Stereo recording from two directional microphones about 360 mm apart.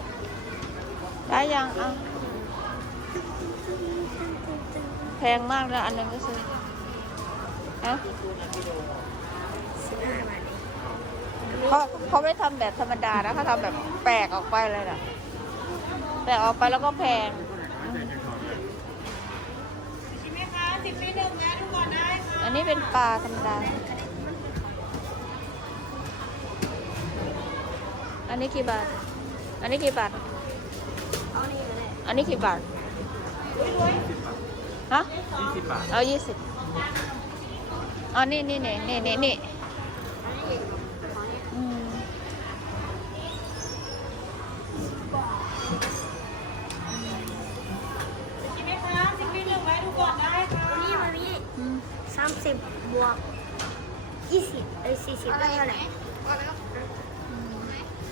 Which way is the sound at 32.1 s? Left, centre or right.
Centre.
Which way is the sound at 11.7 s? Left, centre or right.
Centre.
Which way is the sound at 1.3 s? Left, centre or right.
Centre.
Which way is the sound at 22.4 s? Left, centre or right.
Centre.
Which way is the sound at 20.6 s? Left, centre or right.
Left.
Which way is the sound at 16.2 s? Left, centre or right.
Centre.